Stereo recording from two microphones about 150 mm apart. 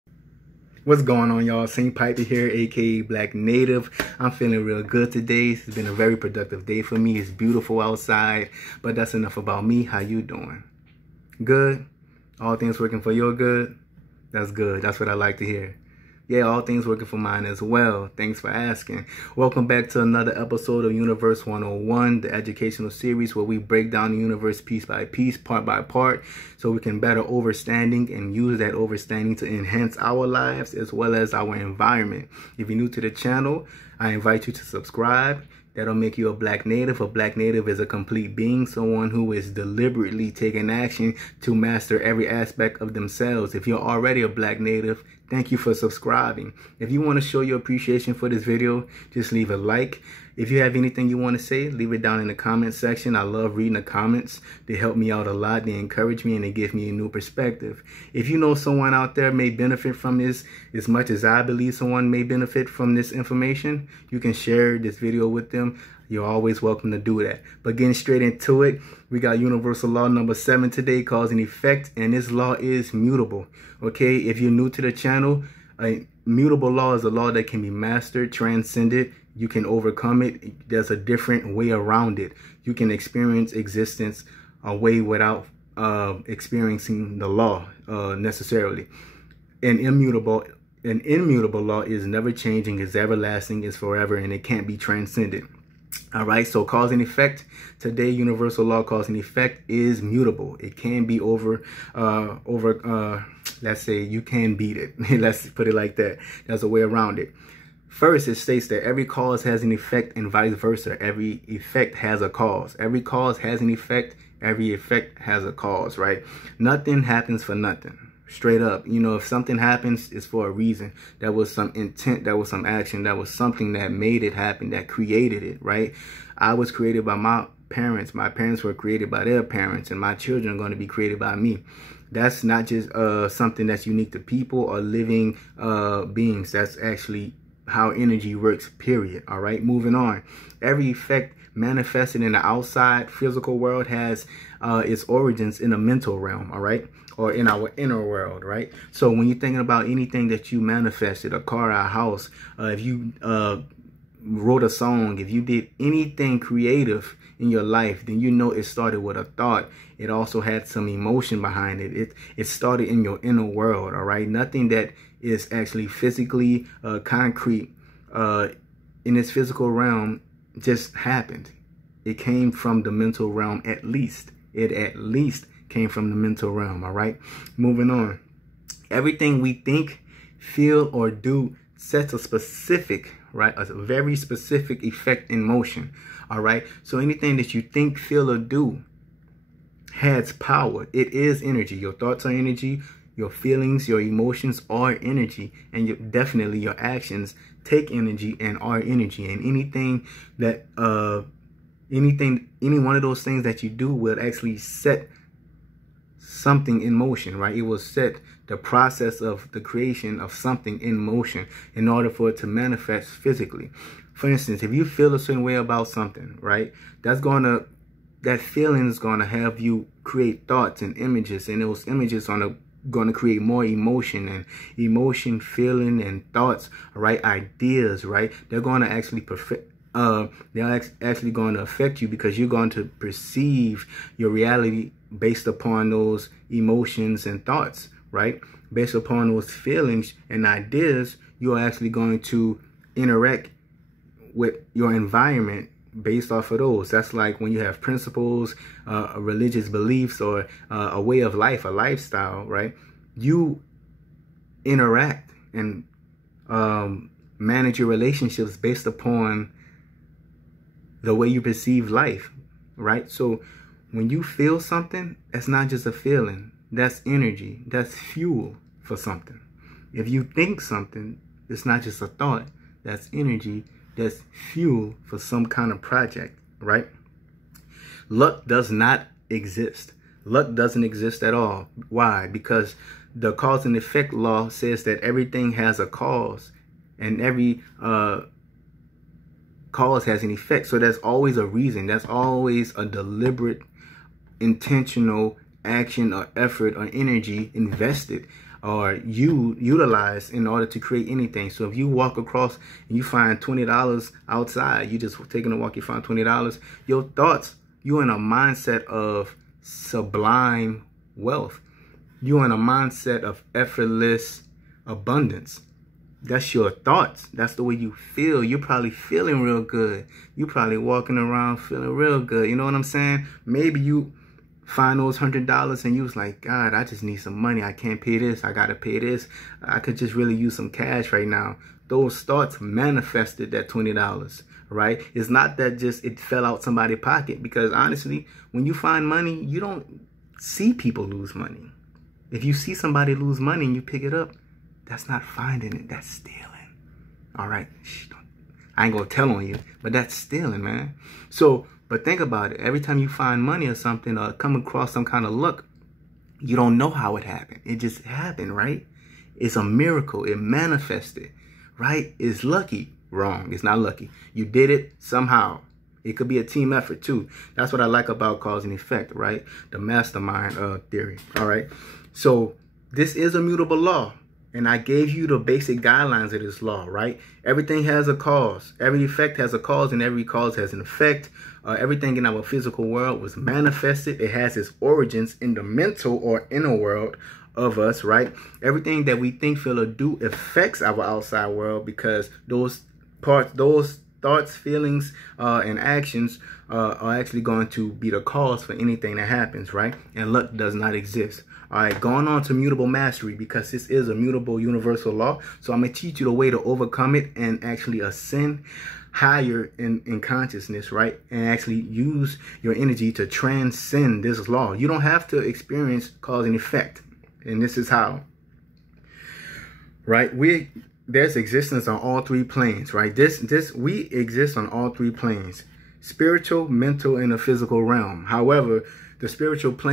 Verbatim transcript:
What's going on, y'all? Saint Piper here, aka Black Native. I'm feeling real good today. It's been a very productive day for me. It's beautiful outside, but that's enough about me. How you doing? Good? All things working for your good? That's good. That's what I like to hear. Yeah, all things working for mine as well. Thanks for asking. Welcome back to another episode of Universe one oh one, the educational series where we break down the universe piece by piece, part by part, so we can better overstanding and use that overstanding to enhance our lives as well as our environment. If you're new to the channel, I invite you to subscribe. That'll make you a Black Native. A Black Native is a complete being, someone who is deliberately taking action to master every aspect of themselves. If you're already a Black Native, thank you for subscribing. If you want to show your appreciation for this video, just leave a like. If you have anything you want to say, leave it down in the comment section. I love reading the comments. They help me out a lot. They encourage me and they give me a new perspective. If you know someone out there may benefit from this as much as I believe someone may benefit from this information, you can share this video with them. You're always welcome to do that. But getting straight into it, we got universal law number seven today, cause and effect, and this law is mutable. Okay, if you're new to the channel, a mutable law is a law that can be mastered, transcended. You can overcome it. There's a different way around it. You can experience existence a way without uh, experiencing the law uh, necessarily. An immutable An immutable law is never changing, is everlasting, is forever, and it can't be transcended. All right, so cause and effect. Today, universal law cause and effect is mutable. It can be over, uh, over. Uh, let's say you can beat it. Let's put it like that. There's a way around it. First, it states that every cause has an effect and vice versa. Every effect has a cause. Every cause has an effect. Every effect has a cause, right? Nothing happens for nothing. Straight up, you know, if something happens, it's for a reason. That was some intent, that was some action, that was something that made it happen, that created it, right? I was created by my parents. My parents were created by their parents, and my children are going to be created by me. That's not just uh, something that's unique to people or living uh, beings. That's actually how energy works, period. All right, moving on. Every effect manifested in the outside physical world has uh, its origins in the mental realm, all right? Or in our inner world, right? So when you're thinking about anything that you manifested, a car, a house, uh, if you uh, wrote a song, if you did anything creative in your life, then you know it started with a thought. It also had some emotion behind it. It, it started in your inner world, all right? Nothing that is actually physically uh, concrete uh, in this physical realm just happened. It came from the mental realm at least. It at least came from the mental realm, all right? Moving on. Everything we think, feel, or do sets a specific, right, a very specific effect in motion, all right? So anything that you think, feel, or do has power. It is energy. Your thoughts are energy. Your feelings, your emotions are energy, and you, definitely your actions take energy and are energy. And anything that, uh, anything, any one of those things that you do will actually set something in motion, right? It will set the process of the creation of something in motion in order for it to manifest physically. For instance, if you feel a certain way about something, right, that's going to, that feeling is going to have you create thoughts and images, and those images are going to going to create more emotion, and emotion, feeling, and thoughts, right? Ideas, right? They're going to actually perfect, Uh, they're actually going to affect you because you're going to perceive your reality based upon those emotions and thoughts, right? Based upon those feelings and ideas, you're actually going to interact with your environment based off of those. That's like when you have principles, uh, religious beliefs, or uh, a way of life, a lifestyle, right? You interact and um, manage your relationships based upon the way you perceive life, right? So when you feel something, that's not just a feeling. That's energy. That's fuel for something. If you think something, it's not just a thought. That's energy. That's fuel for some kind of project, right? Luck does not exist. Luck doesn't exist at all. Why? Because the cause and effect law says that everything has a cause, and every uh, cause has an effect. So there's always a reason. That's always a deliberate, intentional action or effort or energy invested or you utilize in order to create anything. So if you walk across and you find twenty dollars outside, you just taking a walk, you find twenty dollars, your thoughts, you're in a mindset of sublime wealth. You're in a mindset of effortless abundance. That's your thoughts. That's the way you feel. You're probably feeling real good. You're probably walking around feeling real good. You know what I'm saying? Maybe you find those hundred dollars and you was like, God, I just need some money. I can't pay this. I got to pay this. I could just really use some cash right now. Those thoughts manifested that twenty dollars, right? It's not that just it fell out somebody's pocket, because honestly, when you find money, you don't see people lose money. If you see somebody lose money and you pick it up, that's not finding it. That's stealing. All right. Shh, don't, I ain't going to tell on you, but that's stealing, man. So, but think about it. Every time you find money or something or come across some kind of luck, you don't know how it happened. It just happened, right? It's a miracle. It manifested, right? It's lucky. Wrong. It's not lucky. You did it somehow. It could be a team effort too. That's what I like about cause and effect, right? The mastermind uh, theory. All right. So this is a mutable law. And I gave you the basic guidelines of this law, right? Everything has a cause. Every effect has a cause, and every cause has an effect. Uh, everything in our physical world was manifested. It has its origins in the mental or inner world of us, right? Everything that we think, feel, or do affects our outside world, because those parts, those thoughts, feelings, uh, and actions uh, are actually going to be the cause for anything that happens, right? And luck does not exist. All right, going on to mutable mastery, because this is a mutable universal law. So I'm going to teach you the way to overcome it and actually ascend higher in, in consciousness, right? And actually use your energy to transcend this law. You don't have to experience cause and effect. And this is how, right? We there's existence on all three planes, right? This, this, we exist on all three planes: spiritual, mental, and the physical realm. However, the spiritual plane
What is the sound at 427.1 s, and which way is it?
Speech, 50° left (ahead or behind).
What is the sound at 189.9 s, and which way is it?
Speech, 50° left (ahead or behind).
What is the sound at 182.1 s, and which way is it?
Speech, 45° left (ahead or behind).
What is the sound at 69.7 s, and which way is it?
Speech, 5° left (ahead or behind).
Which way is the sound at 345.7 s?
15° left (ahead or behind).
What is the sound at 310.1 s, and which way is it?
Speech, 45° left (ahead or behind).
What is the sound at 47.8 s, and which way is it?
Speech, 45° left (ahead or behind).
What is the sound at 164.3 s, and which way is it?
Speech, 45° left (ahead or behind).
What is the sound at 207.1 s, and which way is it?
Speech, 45° left (ahead or behind).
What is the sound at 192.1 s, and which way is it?
Speech, 50° left (ahead or behind).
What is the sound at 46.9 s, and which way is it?
Speech, 50° left (ahead or behind).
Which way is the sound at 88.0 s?
50° left (ahead or behind).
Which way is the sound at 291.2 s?
50° left (ahead or behind).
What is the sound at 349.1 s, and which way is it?
Speech, 45° left (ahead or behind).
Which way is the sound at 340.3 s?
45° left (ahead or behind).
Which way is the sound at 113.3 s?
45° left (ahead or behind).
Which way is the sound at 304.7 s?
45° left (ahead or behind).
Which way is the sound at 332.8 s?
50° left (ahead or behind).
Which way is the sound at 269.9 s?
50° left (ahead or behind).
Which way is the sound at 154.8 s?
45° left (ahead or behind).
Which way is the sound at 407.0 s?
50° left (ahead or behind).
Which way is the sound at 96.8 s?
50° left (ahead or behind).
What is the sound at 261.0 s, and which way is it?
A man's voice, 50° left (ahead or behind).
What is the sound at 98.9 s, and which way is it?
Speech, 45° left (ahead or behind).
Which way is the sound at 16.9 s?
50° left (ahead or behind).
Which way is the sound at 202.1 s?
50° left (ahead or behind).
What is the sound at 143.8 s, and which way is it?
Speech, 45° left (ahead or behind).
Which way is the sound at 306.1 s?
50° left (ahead or behind).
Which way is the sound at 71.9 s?
50° left (ahead or behind).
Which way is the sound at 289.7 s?
50° left (ahead or behind).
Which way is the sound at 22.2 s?
45° left (ahead or behind).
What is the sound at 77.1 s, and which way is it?
Speech, 45° left (ahead or behind).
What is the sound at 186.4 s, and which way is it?
Speech, 50° left (ahead or behind).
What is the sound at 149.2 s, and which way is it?
Speech, 50° left (ahead or behind).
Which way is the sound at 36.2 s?
50° left (ahead or behind).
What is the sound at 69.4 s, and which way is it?
Speech, 30° left (ahead or behind).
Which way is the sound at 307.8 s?
45° left (ahead or behind).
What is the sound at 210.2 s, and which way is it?
Speech, 50° left (ahead or behind).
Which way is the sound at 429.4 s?
45° left (ahead or behind).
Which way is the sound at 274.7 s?
5° left (ahead or behind).